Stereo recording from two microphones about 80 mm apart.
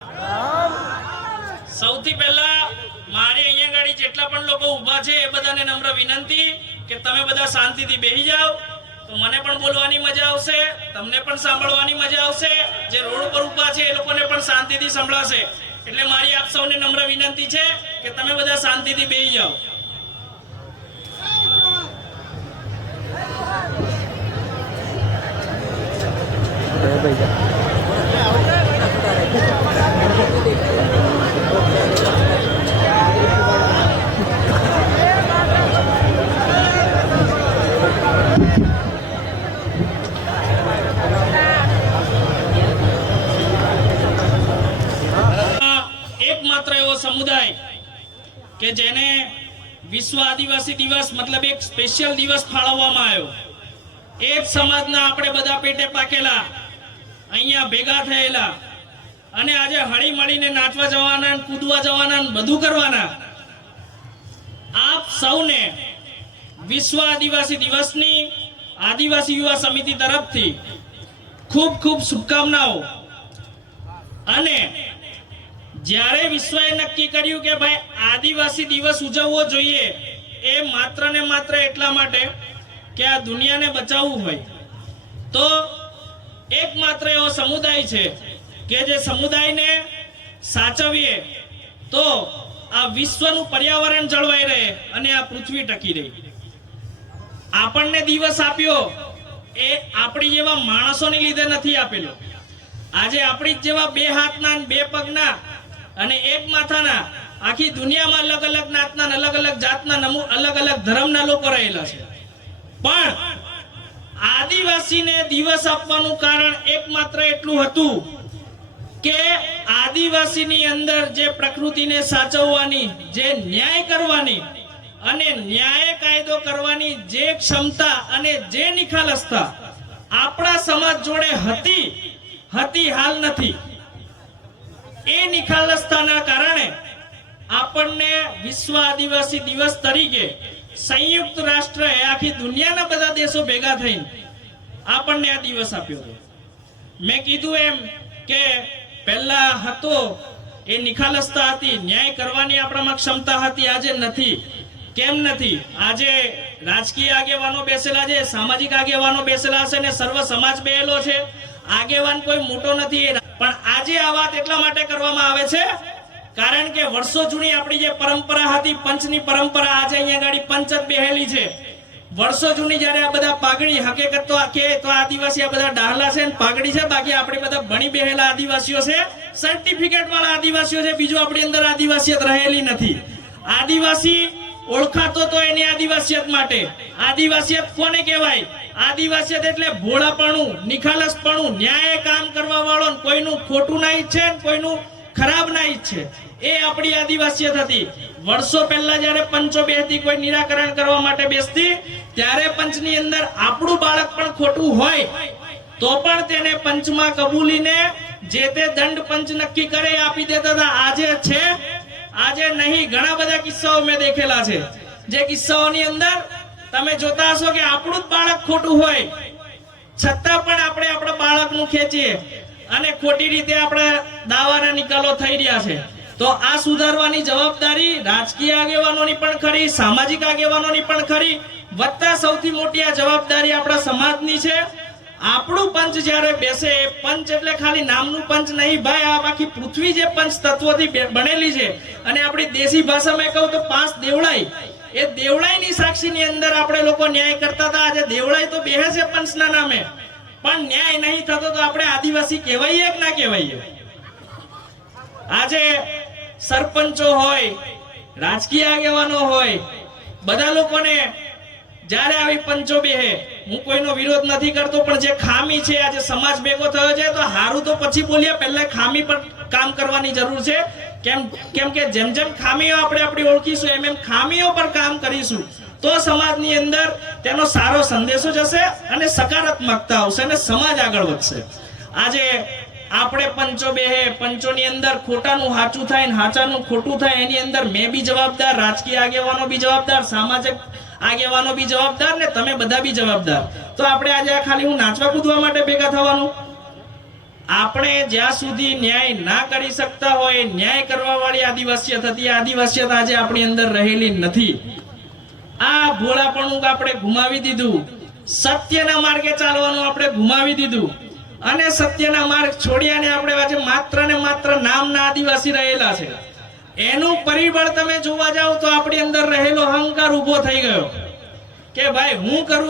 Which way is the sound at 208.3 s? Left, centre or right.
Centre.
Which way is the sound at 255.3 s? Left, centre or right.
Centre.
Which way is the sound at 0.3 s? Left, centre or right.
Right.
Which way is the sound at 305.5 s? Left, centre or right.
Right.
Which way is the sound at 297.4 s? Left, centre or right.
Centre.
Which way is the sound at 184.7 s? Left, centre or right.
Centre.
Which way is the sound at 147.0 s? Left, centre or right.
Right.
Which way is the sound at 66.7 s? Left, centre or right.
Right.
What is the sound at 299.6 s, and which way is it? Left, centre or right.
A man's voice, centre.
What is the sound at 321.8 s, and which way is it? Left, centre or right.
A man's voice, centre.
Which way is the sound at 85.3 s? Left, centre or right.
Right.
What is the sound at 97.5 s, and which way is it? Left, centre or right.
A man's voice, right.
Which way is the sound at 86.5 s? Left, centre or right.
Right.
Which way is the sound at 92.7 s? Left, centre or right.
Right.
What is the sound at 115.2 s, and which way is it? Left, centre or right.
Speech, right.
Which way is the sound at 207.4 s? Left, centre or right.
Centre.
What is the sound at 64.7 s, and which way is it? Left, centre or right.
A man's voice, right.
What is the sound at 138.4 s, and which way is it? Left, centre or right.
A man's voice, right.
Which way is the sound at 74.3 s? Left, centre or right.
Right.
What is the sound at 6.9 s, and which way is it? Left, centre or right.
A man's voice, right.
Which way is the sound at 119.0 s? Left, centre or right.
Right.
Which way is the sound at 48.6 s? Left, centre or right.
Right.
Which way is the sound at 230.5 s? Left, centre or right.
Centre.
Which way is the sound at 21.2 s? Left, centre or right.
Right.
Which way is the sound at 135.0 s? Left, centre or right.
Right.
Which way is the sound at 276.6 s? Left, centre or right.
Centre.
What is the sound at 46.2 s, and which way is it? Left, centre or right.
A man's voice, right.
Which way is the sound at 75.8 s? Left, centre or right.
Right.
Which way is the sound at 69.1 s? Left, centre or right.
Right.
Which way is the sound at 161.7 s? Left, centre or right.
Right.